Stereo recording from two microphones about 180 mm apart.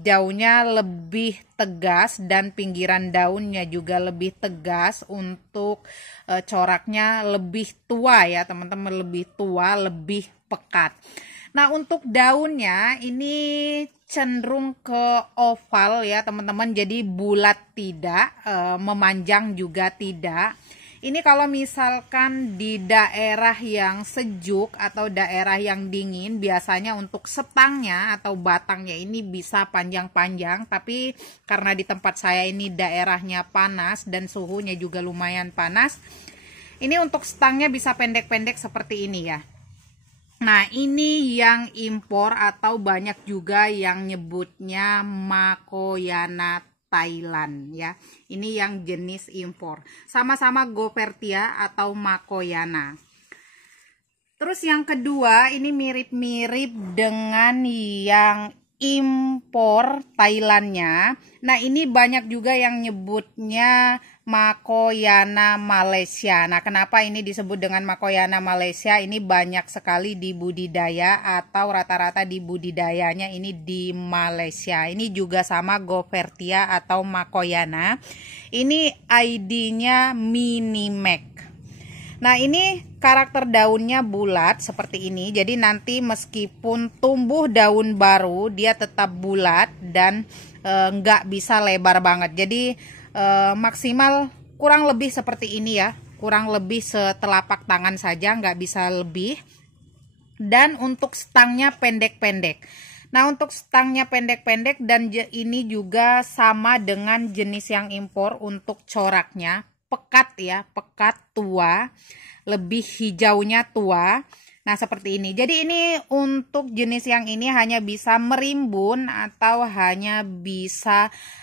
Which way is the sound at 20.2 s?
65° left (ahead or behind).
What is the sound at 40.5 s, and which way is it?
Speech, 70° left (ahead or behind).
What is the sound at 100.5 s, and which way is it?
A woman's voice, 55° left (ahead or behind).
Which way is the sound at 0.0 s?
55° left (ahead or behind).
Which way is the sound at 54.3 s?
60° left (ahead or behind).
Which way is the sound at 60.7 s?
50° left (ahead or behind).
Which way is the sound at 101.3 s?
55° left (ahead or behind).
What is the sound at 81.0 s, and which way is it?
A woman's voice, 40° left (ahead or behind).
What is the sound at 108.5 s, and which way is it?
A woman's voice, 50° left (ahead or behind).